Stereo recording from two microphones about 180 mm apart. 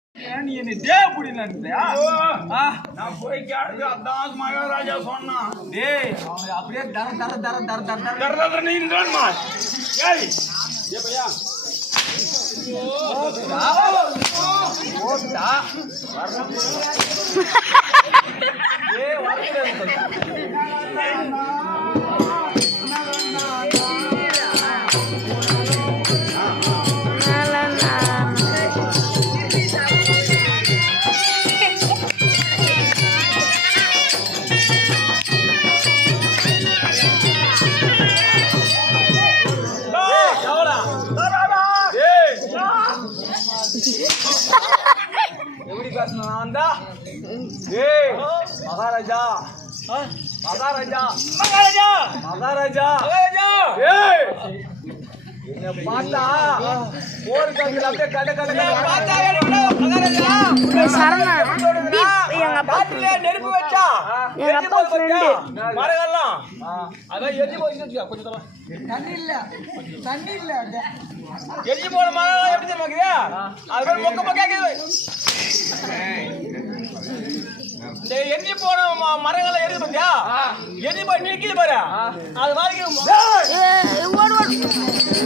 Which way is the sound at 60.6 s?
Centre (ahead or behind).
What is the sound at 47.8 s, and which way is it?
Speech, 5° left (ahead or behind).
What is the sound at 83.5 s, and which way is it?
Speech, 20° right (ahead or behind).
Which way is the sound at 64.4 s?
Centre (ahead or behind).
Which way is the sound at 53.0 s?
30° right (ahead or behind).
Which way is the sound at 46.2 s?
5° left (ahead or behind).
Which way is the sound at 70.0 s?
25° right (ahead or behind).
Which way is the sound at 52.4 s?
Centre (ahead or behind).